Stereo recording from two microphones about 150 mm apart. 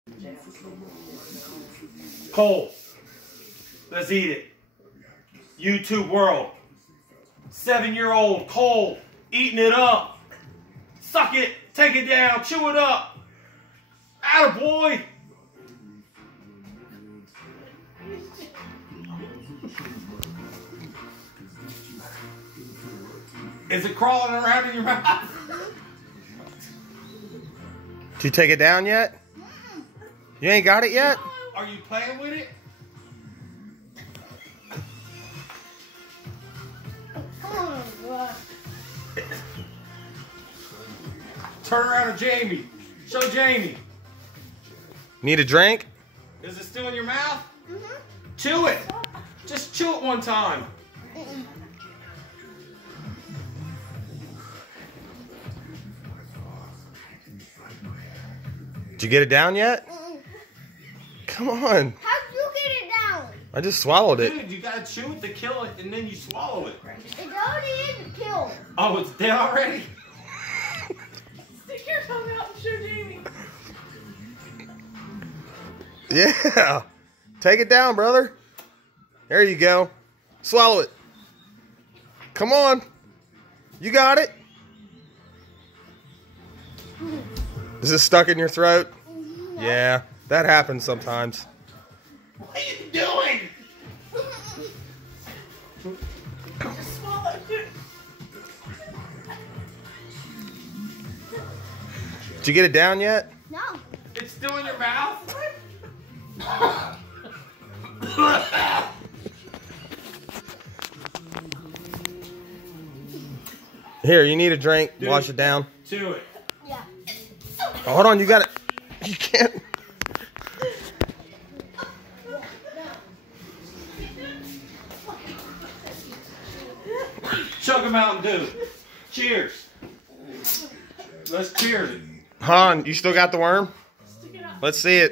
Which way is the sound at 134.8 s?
Centre (ahead or behind).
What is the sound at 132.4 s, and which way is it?
Speech, 5° left (ahead or behind).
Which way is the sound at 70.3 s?
5° right (ahead or behind).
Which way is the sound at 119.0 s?
Centre (ahead or behind).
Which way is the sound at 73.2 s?
10° right (ahead or behind).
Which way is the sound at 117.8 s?
20° right (ahead or behind).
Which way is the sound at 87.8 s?
10° right (ahead or behind).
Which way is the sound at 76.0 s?
15° right (ahead or behind).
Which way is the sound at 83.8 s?
10° right (ahead or behind).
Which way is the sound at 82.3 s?
10° right (ahead or behind).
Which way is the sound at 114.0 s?
15° right (ahead or behind).